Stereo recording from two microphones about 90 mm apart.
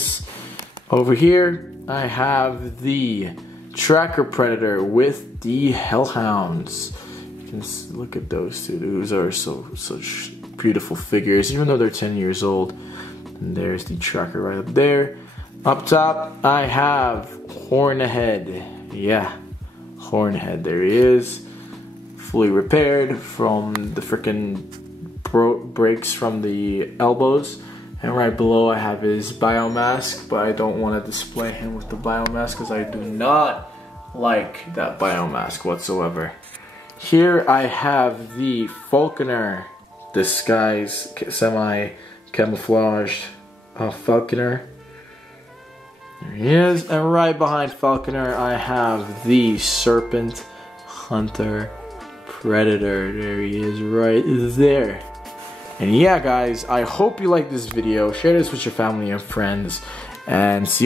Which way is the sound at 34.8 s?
10° left (ahead or behind).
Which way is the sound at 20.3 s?
25° left (ahead or behind).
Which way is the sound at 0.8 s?
40° left (ahead or behind).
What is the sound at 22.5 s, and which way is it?
Speech, 30° left (ahead or behind).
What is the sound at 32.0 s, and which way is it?
Speech, 30° left (ahead or behind).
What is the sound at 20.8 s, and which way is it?
Speech, 40° left (ahead or behind).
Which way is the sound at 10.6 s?
40° left (ahead or behind).